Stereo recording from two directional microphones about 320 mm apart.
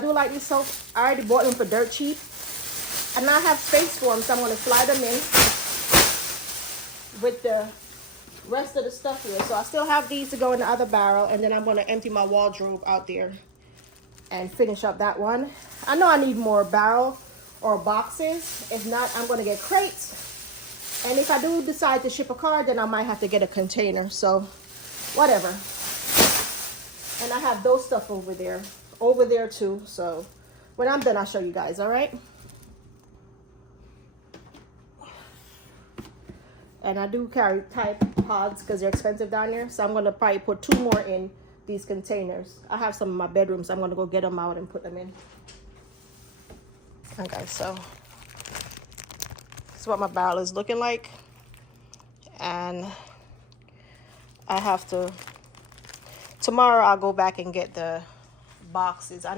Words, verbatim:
I do like these soaps. I already bought them for dirt cheap. And I have space for them, so I'm going to slide them in with the rest of the stuff here. So I still have these to go in the other barrel, and then I'm going to empty my wardrobe out there and finish up that one. I know I need more barrel or boxes. If not, I'm going to get crates. And if I do decide to ship a car, then I might have to get a container. So whatever. And I have those stuff over there. Over there too. So when I'm done, I'll show you guys. All right. And I do carry Tide Pods because they're expensive down there. So I'm going to probably put two more in these containers. I have some in my bedroom, so I'm going to go get them out and put them in. Okay, so this is what my barrel is looking like. And I have to, tomorrow I'll go back and get the boxes. I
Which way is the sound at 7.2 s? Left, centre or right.
Centre.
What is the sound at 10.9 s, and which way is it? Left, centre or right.
A woman's voice, right.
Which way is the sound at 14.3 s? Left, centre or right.
Centre.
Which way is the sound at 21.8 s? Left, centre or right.
Centre.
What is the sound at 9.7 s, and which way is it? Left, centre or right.
Speech, centre.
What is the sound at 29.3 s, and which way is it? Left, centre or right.
A woman's voice, centre.